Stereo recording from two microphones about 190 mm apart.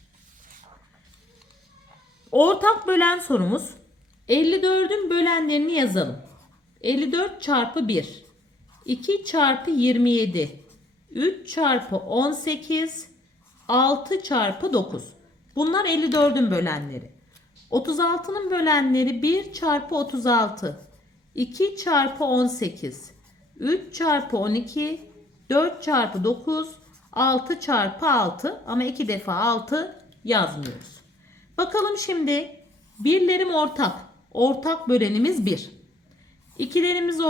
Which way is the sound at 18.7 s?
20° left (ahead or behind).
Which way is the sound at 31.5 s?
15° left (ahead or behind).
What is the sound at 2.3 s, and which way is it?
A woman's voice, 10° left (ahead or behind).